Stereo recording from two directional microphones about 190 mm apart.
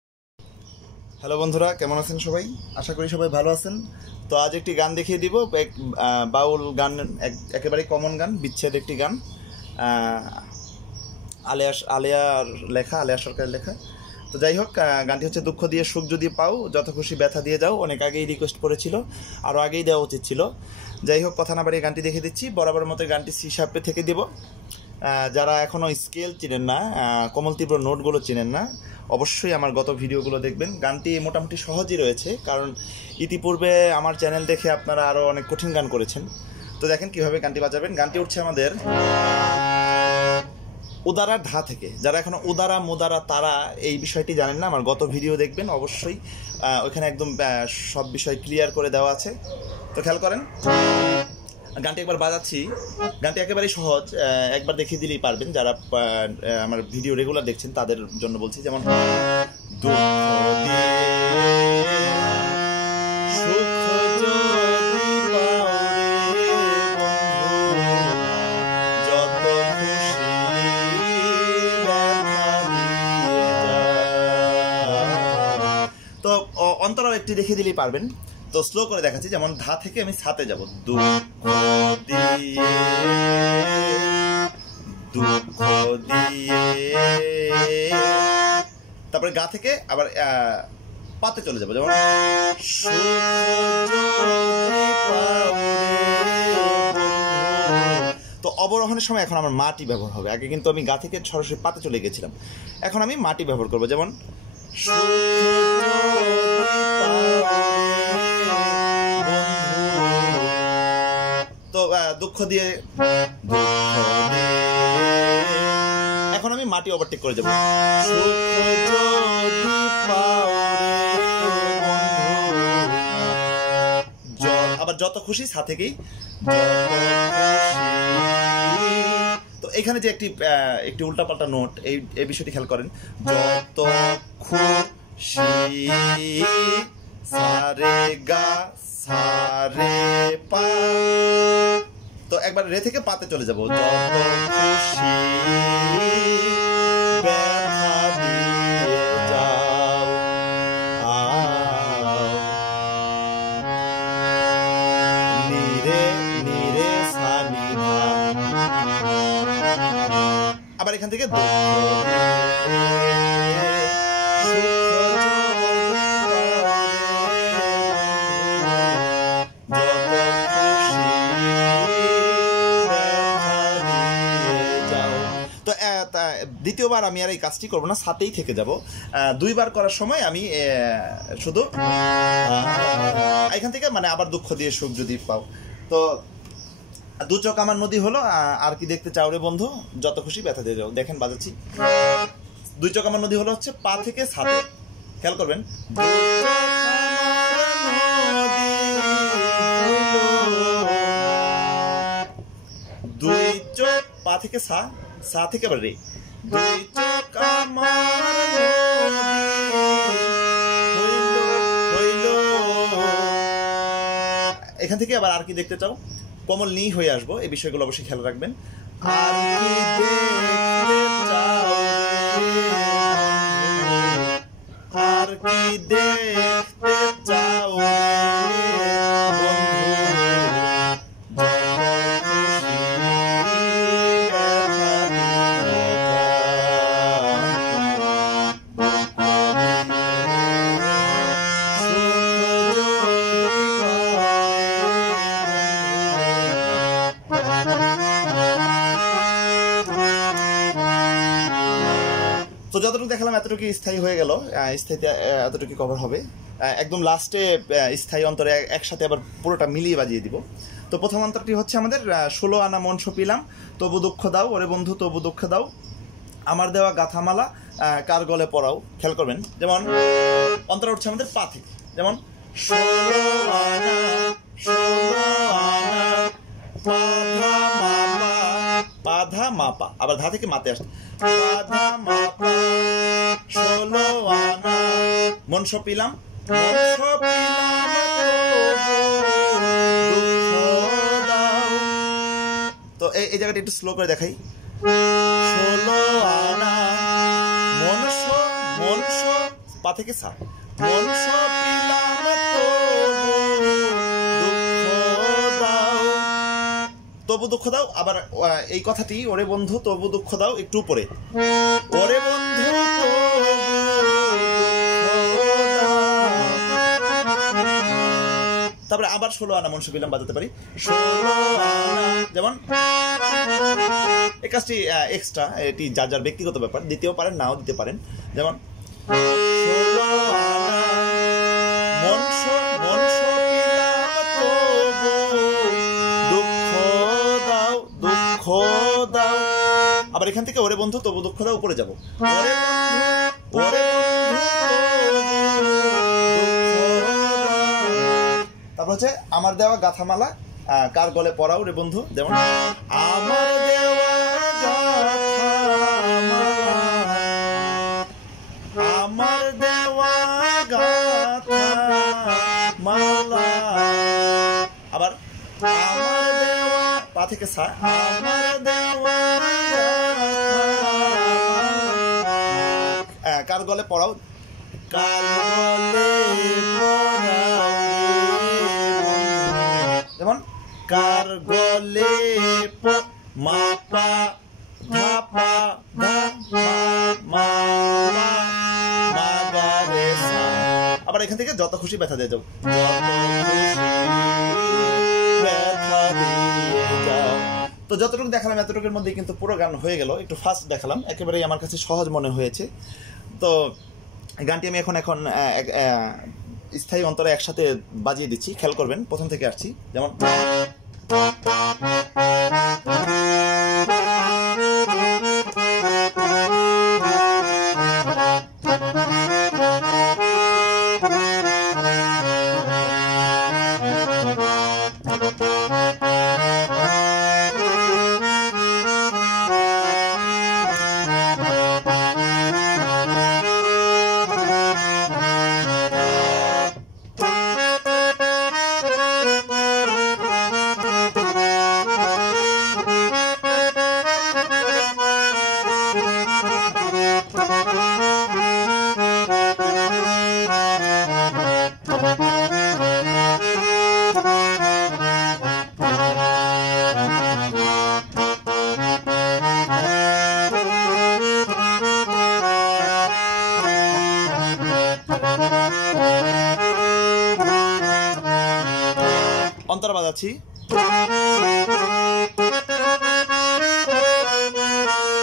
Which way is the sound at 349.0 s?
60° left (ahead or behind).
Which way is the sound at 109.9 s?
40° left (ahead or behind).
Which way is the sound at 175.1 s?
25° left (ahead or behind).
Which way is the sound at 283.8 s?
55° left (ahead or behind).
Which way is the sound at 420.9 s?
15° left (ahead or behind).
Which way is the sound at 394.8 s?
30° left (ahead or behind).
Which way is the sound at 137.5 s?
50° left (ahead or behind).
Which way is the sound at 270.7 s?
55° left (ahead or behind).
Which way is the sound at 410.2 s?
25° left (ahead or behind).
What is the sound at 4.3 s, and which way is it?
Speech, 40° left (ahead or behind).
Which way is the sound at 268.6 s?
40° left (ahead or behind).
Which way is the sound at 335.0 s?
25° left (ahead or behind).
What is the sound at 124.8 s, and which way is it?
Speech, 45° left (ahead or behind).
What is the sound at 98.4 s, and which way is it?
A man's voice, 45° left (ahead or behind).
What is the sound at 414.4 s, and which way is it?
Music, 30° left (ahead or behind).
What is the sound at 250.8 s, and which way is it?
Accordion, 20° left (ahead or behind).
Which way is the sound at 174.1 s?
40° left (ahead or behind).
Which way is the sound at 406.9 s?
50° left (ahead or behind).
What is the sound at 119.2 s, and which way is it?
Music, 35° left (ahead or behind).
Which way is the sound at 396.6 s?
25° left (ahead or behind).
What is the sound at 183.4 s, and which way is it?
Speech, 45° left (ahead or behind).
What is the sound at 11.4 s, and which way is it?
Speech, 35° left (ahead or behind).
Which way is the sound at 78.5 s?
45° left (ahead or behind).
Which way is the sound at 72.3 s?
40° left (ahead or behind).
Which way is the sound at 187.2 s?
55° left (ahead or behind).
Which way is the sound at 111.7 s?
50° left (ahead or behind).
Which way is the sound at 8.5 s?
35° left (ahead or behind).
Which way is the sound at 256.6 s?
40° left (ahead or behind).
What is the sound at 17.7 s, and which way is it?
Speech, 35° left (ahead or behind).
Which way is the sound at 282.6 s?
30° left (ahead or behind).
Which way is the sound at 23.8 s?
40° left (ahead or behind).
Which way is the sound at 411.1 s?
30° left (ahead or behind).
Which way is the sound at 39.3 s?
20° left (ahead or behind).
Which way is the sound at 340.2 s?
40° left (ahead or behind).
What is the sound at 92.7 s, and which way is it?
A man's voice, 45° left (ahead or behind).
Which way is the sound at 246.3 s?
20° left (ahead or behind).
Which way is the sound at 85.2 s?
30° left (ahead or behind).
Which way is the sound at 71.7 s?
35° left (ahead or behind).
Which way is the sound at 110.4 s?
25° left (ahead or behind).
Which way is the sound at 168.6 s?
40° left (ahead or behind).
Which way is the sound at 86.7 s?
50° left (ahead or behind).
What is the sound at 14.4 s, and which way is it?
Speech, 50° left (ahead or behind).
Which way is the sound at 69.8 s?
40° left (ahead or behind).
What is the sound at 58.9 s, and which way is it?
Speech, 25° left (ahead or behind).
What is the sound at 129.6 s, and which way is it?
Speech, 50° left (ahead or behind).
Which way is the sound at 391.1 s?
50° left (ahead or behind).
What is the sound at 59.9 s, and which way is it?
Music, 30° left (ahead or behind).